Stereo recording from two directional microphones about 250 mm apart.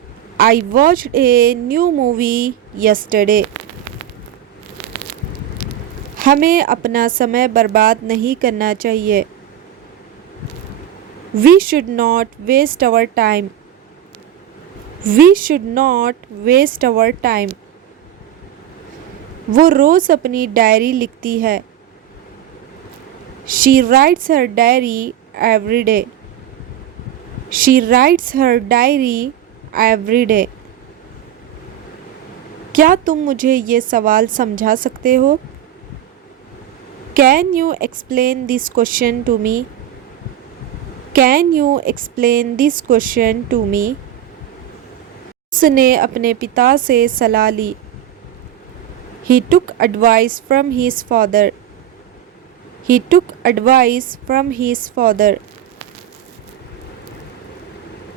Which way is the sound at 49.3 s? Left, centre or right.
Right.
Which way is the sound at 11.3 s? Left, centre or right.
Right.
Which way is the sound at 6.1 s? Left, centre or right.
Right.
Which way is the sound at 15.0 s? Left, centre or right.
Right.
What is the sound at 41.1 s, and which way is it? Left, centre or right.
A woman's voice, right.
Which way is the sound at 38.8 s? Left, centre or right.
Right.